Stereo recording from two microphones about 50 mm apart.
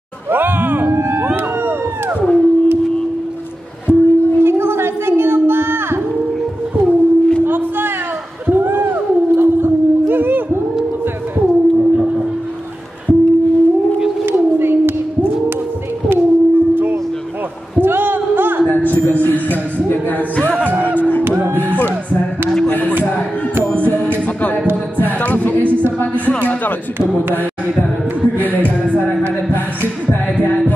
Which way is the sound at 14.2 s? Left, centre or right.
Right.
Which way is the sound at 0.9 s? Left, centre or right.
Right.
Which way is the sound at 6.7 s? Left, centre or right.
Right.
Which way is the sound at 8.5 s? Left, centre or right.
Right.